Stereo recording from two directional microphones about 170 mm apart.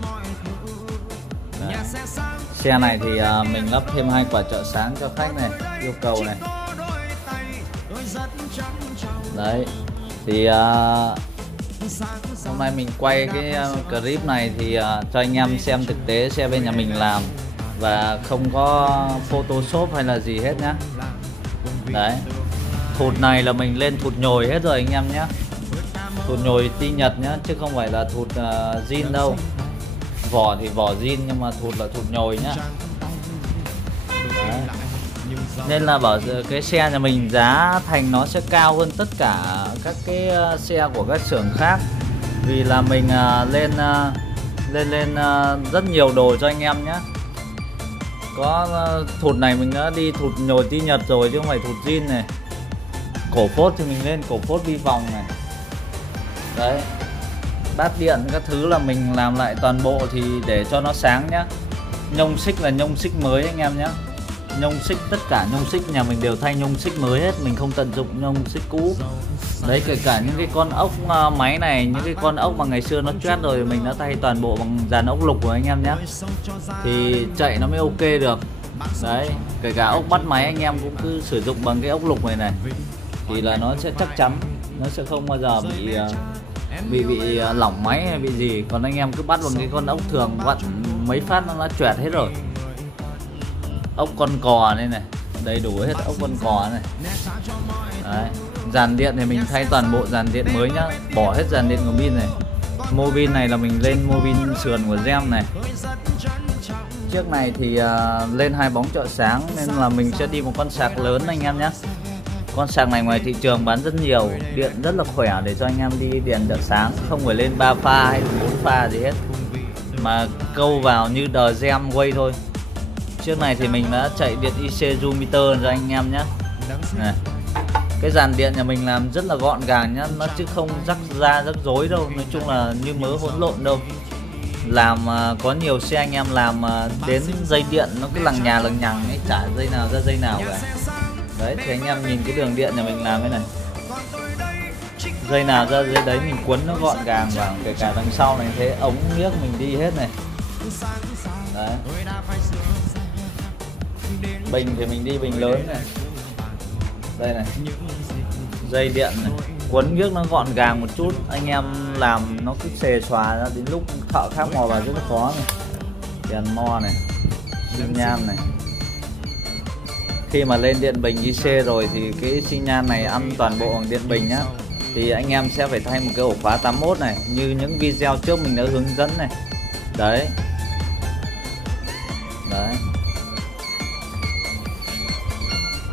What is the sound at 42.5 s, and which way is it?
Speech, 15° right (ahead or behind).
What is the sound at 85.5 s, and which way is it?
Speech, centre (ahead or behind).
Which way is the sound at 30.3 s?
10° right (ahead or behind).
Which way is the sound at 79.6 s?
15° right (ahead or behind).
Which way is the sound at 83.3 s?
25° right (ahead or behind).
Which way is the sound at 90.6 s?
Centre (ahead or behind).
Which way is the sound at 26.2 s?
Centre (ahead or behind).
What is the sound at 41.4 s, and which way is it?
Speech, centre (ahead or behind).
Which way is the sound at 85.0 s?
20° right (ahead or behind).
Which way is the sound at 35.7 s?
5° right (ahead or behind).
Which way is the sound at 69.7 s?
20° right (ahead or behind).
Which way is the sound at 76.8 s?
20° right (ahead or behind).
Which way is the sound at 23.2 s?
5° right (ahead or behind).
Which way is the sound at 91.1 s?
15° right (ahead or behind).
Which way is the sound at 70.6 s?
Centre (ahead or behind).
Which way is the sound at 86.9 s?
15° right (ahead or behind).